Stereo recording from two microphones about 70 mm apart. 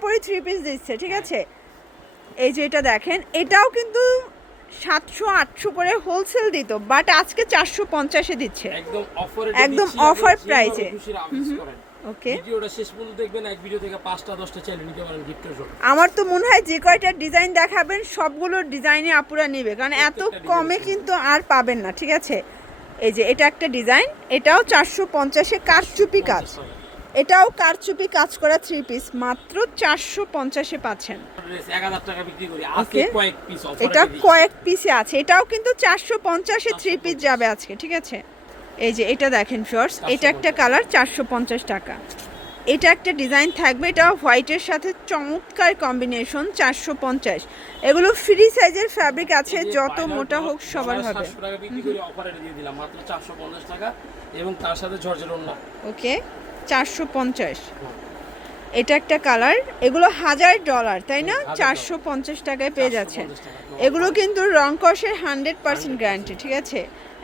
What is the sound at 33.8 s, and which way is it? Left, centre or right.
A woman's voice, right.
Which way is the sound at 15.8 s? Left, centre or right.
Right.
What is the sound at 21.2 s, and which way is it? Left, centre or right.
A woman's voice, right.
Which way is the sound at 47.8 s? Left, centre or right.
Right.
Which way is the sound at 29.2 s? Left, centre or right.
Right.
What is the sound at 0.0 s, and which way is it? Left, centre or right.
A woman's voice, right.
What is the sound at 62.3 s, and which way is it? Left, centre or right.
A woman's voice, centre.